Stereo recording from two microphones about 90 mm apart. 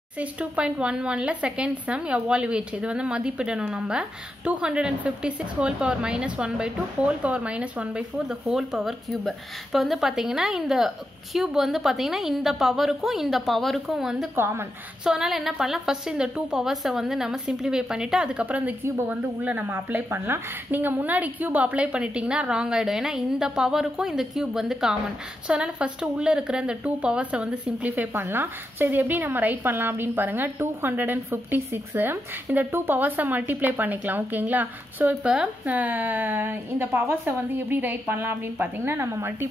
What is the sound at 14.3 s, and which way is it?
A woman's voice, 25° right (ahead or behind).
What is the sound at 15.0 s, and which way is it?
Speech, 5° right (ahead or behind).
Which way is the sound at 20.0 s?
25° right (ahead or behind).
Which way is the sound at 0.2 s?
15° right (ahead or behind).